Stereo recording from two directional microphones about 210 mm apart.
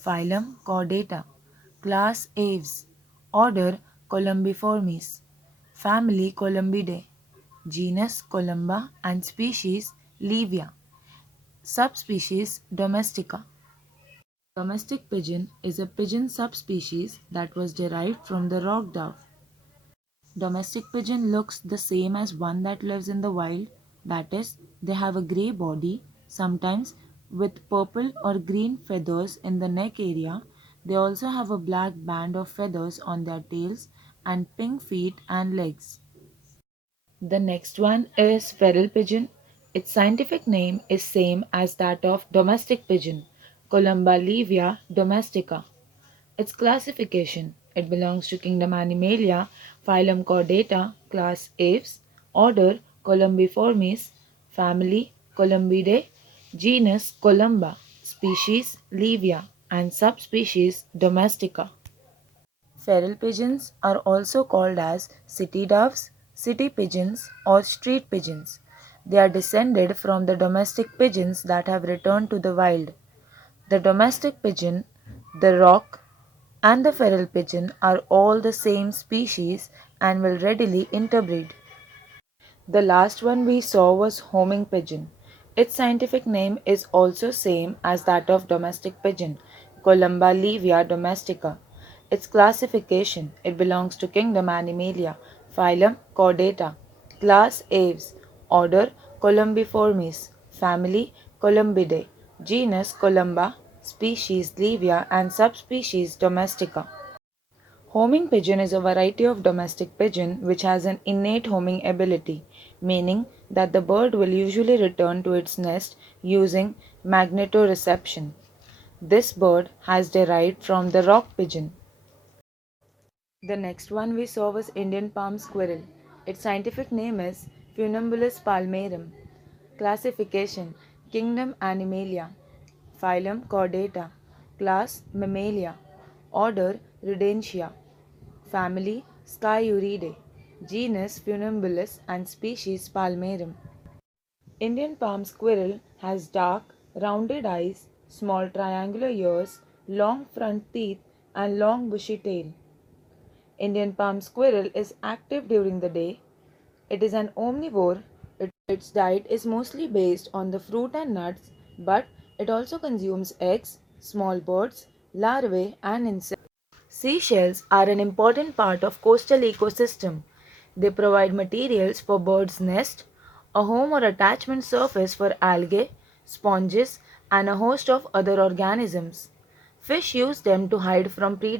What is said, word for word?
Phylum Chordata. Class Aves. Order Columbiformes. Family Columbidae. Genus Columba and species Livia. Subspecies Domestica. Domestic pigeon is a pigeon subspecies that was derived from the rock dove. Domestic pigeon looks the same as one that lives in the wild, that is, they have a grey body, sometimes with purple or green feathers in the neck area. They also have a black band of feathers on their tails and pink feet and legs. The next one is feral pigeon. Its scientific name is same as that of domestic pigeon, Columba livia domestica. Its classification: it belongs to kingdom Animalia, phylum Chordata, class Aves, order Columbiformes, family Columbidae, genus Columba, species Livia, and subspecies Domestica. Feral pigeons are also called as city doves, city pigeons, or street pigeons. They are descended from the domestic pigeons that have returned to the wild. The domestic pigeon, the rock, and the feral pigeon are all the same species and will readily interbreed. The last one we saw was homing pigeon. Its scientific name is also same as that of domestic pigeon, Columba livia domestica. Its classification: it belongs to kingdom Animalia, phylum Chordata, class Aves, order Columbiformes, family Columbidae, genus Columba, species Livia, and subspecies Domestica. Homing pigeon is a variety of domestic pigeon which has an innate homing ability, meaning that the bird will usually return to its nest using magnetoreception. This bird has derived from the rock pigeon. The next one we saw was Indian palm squirrel. Its scientific name is Funambulus palmarum. Classification: kingdom Animalia, phylum Chordata, class Mammalia, order Rudentia, family Sciuridae, genus Funambulus, and species Palmarum. Indian palm squirrel has dark, rounded eyes, small triangular ears, long front teeth, and long bushy tail. Indian palm squirrel is active during the day. It is an omnivore. It, its diet is mostly based on the fruit and nuts, but it also consumes eggs, small birds, larvae, and insects. Seashells are an important part of coastal ecosystem. They provide materials for birds' nest, a home or attachment surface for algae, sponges, and a host of other organisms. Fish use them to hide from predators.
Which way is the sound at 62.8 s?
20° right (ahead or behind).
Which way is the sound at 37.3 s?
40° right (ahead or behind).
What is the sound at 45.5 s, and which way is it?
Speech, 45° right (ahead or behind).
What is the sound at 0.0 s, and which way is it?
Speech, 15° right (ahead or behind).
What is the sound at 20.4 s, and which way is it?
Speech, 20° right (ahead or behind).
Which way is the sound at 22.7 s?
20° right (ahead or behind).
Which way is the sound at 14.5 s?
20° right (ahead or behind).